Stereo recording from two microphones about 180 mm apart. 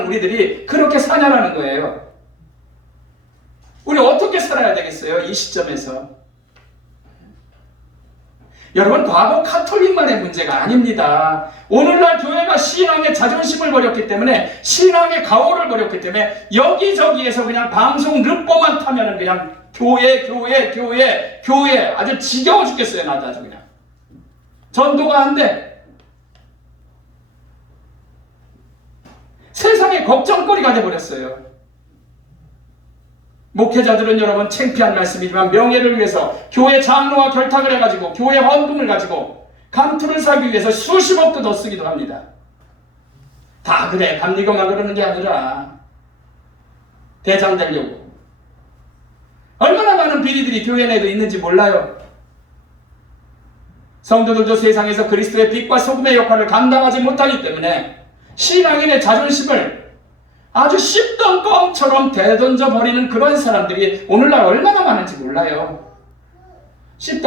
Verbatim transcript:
우리들이 그렇게 사냐라는 거예요. 우리 어떻게 살아야 되겠어요? 이 시점에서. 여러분, 과거 가톨릭만의 문제가 아닙니다. 오늘날 교회가 신앙의 자존심을 버렸기 때문에, 신앙의 가오를 버렸기 때문에 여기저기에서 그냥 방송 르뽀만 타면은 그냥 교회 교회 교회 교회 아주 지겨워 죽겠어요. 나도 아주 그냥. 전도가 안 돼. 세상에 걱정거리가 돼버렸어요. 목회자들은 여러분, 창피한 말씀이지만 명예를 위해서 교회 장로와 결탁을 해가지고 교회 헌금을 가지고 감투를 사기 위해서 수십억도 더 쓰기도 합니다. 다 그래 감리교만 그러는 게 아니라 대장 되려고. 얼마나 많은 비리들이 교회 내에도 있는지 몰라요. 성도들도 세상에서 그리스도의 빛과 소금의 역할을 감당하지 못하기 때문에 신앙인의 자존심을 아주 씹던 껌처럼 대던져 버리는 그런 사람들이 오늘날 얼마나 많은지 몰라요. 씹던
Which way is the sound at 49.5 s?
40° right (ahead or behind).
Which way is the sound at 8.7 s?
40° right (ahead or behind).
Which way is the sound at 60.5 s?
40° right (ahead or behind).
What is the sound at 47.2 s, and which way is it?
Speech, 40° right (ahead or behind).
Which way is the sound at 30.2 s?
35° right (ahead or behind).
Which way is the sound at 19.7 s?
40° right (ahead or behind).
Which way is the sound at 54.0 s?
40° right (ahead or behind).